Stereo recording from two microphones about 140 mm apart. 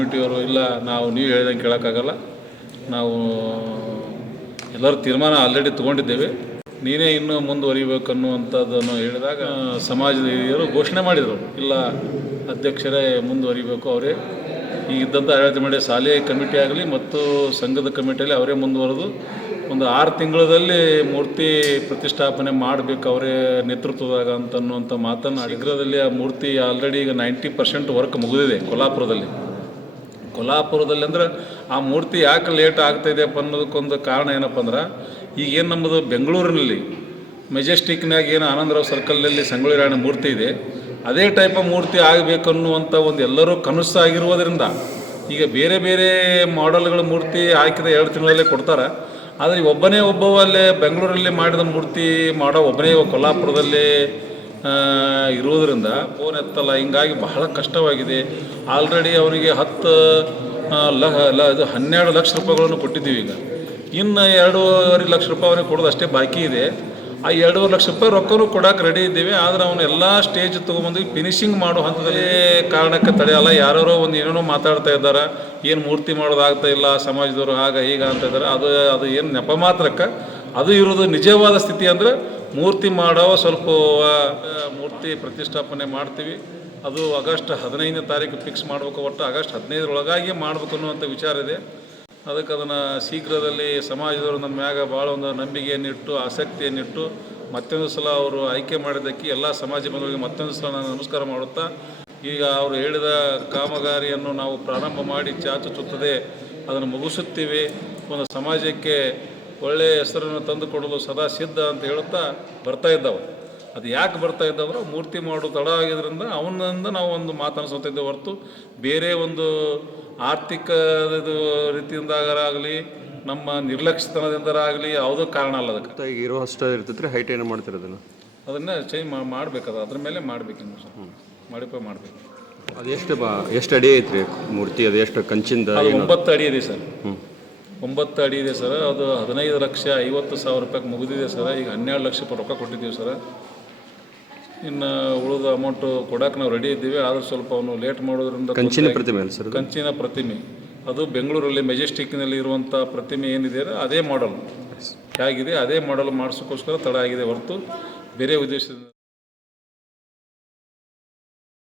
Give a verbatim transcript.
ಕಮಿಟಿಯವರು ಇಲ್ಲ ನಾವು ನೀವು ಹೇಳ್ದಂಗೆ ಕೇಳೋಕ್ಕಾಗಲ್ಲ, ನಾವು ಎಲ್ಲರೂ ತೀರ್ಮಾನ ಆಲ್ರೆಡಿ ತೊಗೊಂಡಿದ್ದೇವೆ, ನೀನೇ ಇನ್ನೂ ಮುಂದುವರಿಬೇಕು ಅನ್ನುವಂಥದ್ದನ್ನು ಹೇಳಿದಾಗ ಸಮಾಜದ ಹಿರಿಯರು ಘೋಷಣೆ ಮಾಡಿದರು, ಇಲ್ಲ ಅಧ್ಯಕ್ಷರೇ ಮುಂದುವರಿಬೇಕು, ಅವರೇ ಈಗಿದ್ದಂಥ ಆಡಳಿತ ಮಾಡಿ ಶಾಲೆಯ ಕಮಿಟಿ ಆಗಲಿ ಮತ್ತು ಸಂಘದ ಕಮಿಟಿಯಲ್ಲಿ ಅವರೇ ಮುಂದುವರೆದು ಒಂದು ಆರು ತಿಂಗಳಲ್ಲಿ ಮೂರ್ತಿ ಪ್ರತಿಷ್ಠಾಪನೆ ಮಾಡಬೇಕು ಅವರೇ ನೇತೃತ್ವದಾಗ ಅಂತ ಅನ್ನುವಂಥ ಮಾತನ್ನು ಶೀಘ್ರದಲ್ಲಿ ಆ ಮೂರ್ತಿ ಆಲ್ರೆಡಿ ಈಗ ನೈಂಟಿ ಪರ್ಸೆಂಟ್ ವರ್ಕ್ ಮುಗಿದಿದೆ ಕೊಲ್ಹಾಪುರದಲ್ಲಿ. ಕೊಲ್ಹಾಪುರದಲ್ಲಿ ಅಂದ್ರೆ ಆ ಮೂರ್ತಿ ಯಾಕೆ ಲೇಟ್ ಆಗ್ತಾಯಿದೆಯಪ್ಪ ಅನ್ನೋದಕ್ಕೊಂದು ಕಾರಣ ಏನಪ್ಪ ಅಂದ್ರೆ ಈಗೇನು ನಮ್ಮದು ಬೆಂಗಳೂರಿನಲ್ಲಿ ಮೆಜೆಸ್ಟಿಕ್ನಾಗ ಏನು ಆನಂದರಾವ್ ಸರ್ಕಲ್ನಲ್ಲಿ ಸಂಗೊಳ್ಳಿ ರಾಯಣ್ಣ ಮೂರ್ತಿ ಇದೆ, ಅದೇ ಟೈಪ್ ಮೂರ್ತಿ ಆಗಬೇಕು ಅನ್ನುವಂಥ ಒಂದು ಎಲ್ಲರೂ ಕನಸಾಗಿರುವುದರಿಂದ ಈಗ ಬೇರೆ ಬೇರೆ ಮಾಡೆಲ್ಗಳ ಮೂರ್ತಿ ಹಾಕಿದ ಎರಡು ತಿಂಗಳಲ್ಲೇ ಕೊಡ್ತಾರೆ. ಆದರೆ ಒಬ್ಬನೇ ಒಬ್ಬವಲ್ಲೇ ಬೆಂಗಳೂರಲ್ಲಿ ಮಾಡಿದ ಮೂರ್ತಿ ಮಾಡೋ ಒಬ್ಬನೇ ಕೊಲ್ಹಾಪುರದಲ್ಲಿ ಇರುವುದರಿಂದ ಫೋನ್ ಎತ್ತಲ್ಲ, ಹಿಂಗಾಗಿ ಬಹಳ ಕಷ್ಟವಾಗಿದೆ. ಆಲ್ರೆಡಿ ಅವರಿಗೆ ಹತ್ತು ಲ ಇದು ಹನ್ನೆರಡು ಲಕ್ಷ ರೂಪಾಯಿಗಳನ್ನು ಕೊಟ್ಟಿದ್ದೀವಿ. ಈಗ ಇನ್ನು ಎರಡೂವರೆ ಲಕ್ಷ ರೂಪಾಯಿ ಅವರಿಗೆ ಕೊಡೋದು ಅಷ್ಟೇ ಬಾಕಿ ಇದೆ. ಆ ಎರಡೂವರೆ ಲಕ್ಷ ರೂಪಾಯಿ ರೊಕ್ಕನೂ ಕೊಡೋಕೆ ರೆಡಿ ಇದ್ದೀವಿ. ಆದರೆ ಅವನು ಎಲ್ಲ ಸ್ಟೇಜ್ ತೊಗೊಂಬಂದು ಫಿನಿಶಿಂಗ್ ಮಾಡೋ ಹಂತದಲ್ಲಿ ಕಾರಣಕ್ಕೆ ತಡೆಯಲ್ಲ. ಯಾರೋ ಒಂದು ಏನೇನೋ ಮಾತಾಡ್ತಾ ಇದ್ದಾರೆ, ಏನು ಮೂರ್ತಿ ಮಾಡೋದಾಗ್ತಾ ಇಲ್ಲ ಸಮಾಜದವರು ಆಗ ಈಗ ಅಂತ ಇದ್ದಾರೆ. ಅದು ಅದು ಏನು ನೆಪ ಮಾತ್ರಕ್ಕೆ ಅದು ಇರೋದು. ನಿಜವಾದ ಸ್ಥಿತಿ ಅಂದರೆ ಮೂರ್ತಿ ಮಾಡೋ ಸ್ವಲ್ಪ ಮೂರ್ತಿ ಪ್ರತಿಷ್ಠಾಪನೆ ಮಾಡ್ತೀವಿ. ಅದು ಆಗಸ್ಟ್ ಹದಿನೈದನೇ ತಾರೀಕು ಫಿಕ್ಸ್ ಮಾಡಬೇಕು, ಒಟ್ಟು ಆಗಸ್ಟ್ ಹದಿನೈದರೊಳಗಾಗಿ ಮಾಡಬೇಕು ಅನ್ನುವಂಥ ವಿಚಾರ ಇದೆ. ಅದಕ್ಕೆ ಅದನ್ನು ಶೀಘ್ರದಲ್ಲಿ ಸಮಾಜದವರು ನಮ್ಮ ಮ್ಯಾಗ ಭಾಳ ಒಂದು ನಂಬಿಕೆಯನ್ನಿಟ್ಟು ಆಸಕ್ತಿಯನ್ನಿಟ್ಟು ಮತ್ತೊಂದು ಸಲ ಅವರು ಆಯ್ಕೆ ಮಾಡಿದ್ದಕ್ಕೆ ಎಲ್ಲ ಸಮಾಜ ಬಂಧುಗಳಿಗೆ ಮತ್ತೊಂದು ಸಲ ನಾನು ನಮಸ್ಕಾರ ಮಾಡುತ್ತಾ, ಈಗ ಅವರು ಹೇಳಿದ ಕಾಮಗಾರಿಯನ್ನು ನಾವು ಪ್ರಾರಂಭ ಮಾಡಿ ಚಾಚು ಚುತ್ತದೆ ಅದನ್ನು ಮುಗಿಸುತ್ತೀವಿ. ಒಂದು ಸಮಾಜಕ್ಕೆ ಒಳ್ಳೆಯ ಹೆಸರನ್ನು ತಂದು ಕೊಡಲು ಸದಾ ಸಿದ್ಧ ಅಂತ ಹೇಳುತ್ತಾ ಬರ್ತಾ ಇದ್ದಾವೆ. ಅದು ಯಾಕೆ ಬರ್ತಾ ಇದ್ದಾವೆ ಮೂರ್ತಿ ಮಾಡೋದು ತಡ ಆಗಿದ್ದರಿಂದ ಅವನಿಂದ ನಾವು ಒಂದು ಮಾತನಿಸ್ತಿದ್ದೇವೆ ಹೊರತು ಬೇರೆ ಒಂದು ಆರ್ಥಿಕ ಇದು ರೀತಿಯಿಂದಾಗಲಿ ನಮ್ಮ ನಿರ್ಲಕ್ಷ್ಯತನದಿಂದರಾಗಲಿ ಯಾವುದೋ ಕಾರಣ ಅಲ್ಲ. ಅದಕ್ಕೆ ಈಗ ಇರೋ ಅಷ್ಟು ಇರ್ತೈತ್ರಿ, ಹೈಟ್ ಏನು ಮಾಡ್ತಿರೋದನ್ನು ಅದನ್ನು ಚೇಂಜ್ ಮಾಡಬೇಕದ, ಅದ್ರ ಮೇಲೆ ಮಾಡಬೇಕಿನ್ನು ಸರ್ ಮಾಡಿಪೈ ಮಾಡಬೇಕು. ಅದು ಎಷ್ಟು ಬಾ ಎಷ್ಟು ಅಡಿ ಐತ್ರಿ ಮೂರ್ತಿ? ಅದು ಎಷ್ಟು ಕಂಚಿಂದ? ಒಂಬತ್ತು ಅಡಿ ಇದೆ ಸರ್. ಹ್ಞೂ ಒಂಬತ್ತು ಅಡಿ ಇದೆ ಸರ್. ಅದು ಹದಿನೈದು ಲಕ್ಷ ಐವತ್ತು ಸಾವಿರ ರೂಪಾಯಿಗೆ ಮುಗಿದಿದೆ ಸರ್. ಈಗ ಹನ್ನೆರಡು ಲಕ್ಷ ರೂಪಾಯಿ ರೊಕ್ಕ ಕೊಟ್ಟಿದ್ದೀವಿ ಸರ್. ಇನ್ನು ಉಳಿದ ಅಮೌಂಟು ಕೊಡೋಕೆ ನಾವು ರೆಡಿ ಇದ್ದೀವಿ. ಆದರೂ ಸ್ವಲ್ಪ ಅವನು ಲೇಟ್ ಮಾಡೋದ್ರಿಂದ ಕಂಚಿನ ಪ್ರತಿಮೆ ಸರ್. ಕಂಚಿನ ಪ್ರತಿಮೆ ಅದು ಬೆಂಗಳೂರಲ್ಲಿ ಮೆಜೆಸ್ಟಿಕ್ನಲ್ಲಿ ಇರುವಂಥ ಪ್ರತಿಮೆ ಏನಿದೆ ಅದೇ ಮಾಡಲ್ ಹೇಗಿದೆ, ಅದೇ ಮಾಡಲ್ ಮಾಡಿಸೋಕ್ಕೋಸ್ಕರ ತಡ ಆಗಿದೆ ಹೊರತು ಬೇರೆ ಉದ್ದೇಶದಿಂದ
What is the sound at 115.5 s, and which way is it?
A man's voice, 10° left (ahead or behind).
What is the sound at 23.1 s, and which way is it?
Speech, 10° left (ahead or behind).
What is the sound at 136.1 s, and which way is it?
A man's voice, 10° left (ahead or behind).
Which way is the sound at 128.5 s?
10° left (ahead or behind).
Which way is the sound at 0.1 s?
10° left (ahead or behind).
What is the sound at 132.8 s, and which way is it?
A man's voice, 20° right (ahead or behind).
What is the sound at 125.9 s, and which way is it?
A man's voice, 20° right (ahead or behind).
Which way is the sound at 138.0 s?
10° left (ahead or behind).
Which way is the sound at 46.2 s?
5° left (ahead or behind).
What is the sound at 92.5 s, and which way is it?
A man's voice, 10° left (ahead or behind).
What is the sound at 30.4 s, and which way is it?
Speech, 10° left (ahead or behind).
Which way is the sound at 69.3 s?
15° left (ahead or behind).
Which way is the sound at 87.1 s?
10° left (ahead or behind).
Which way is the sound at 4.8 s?
10° left (ahead or behind).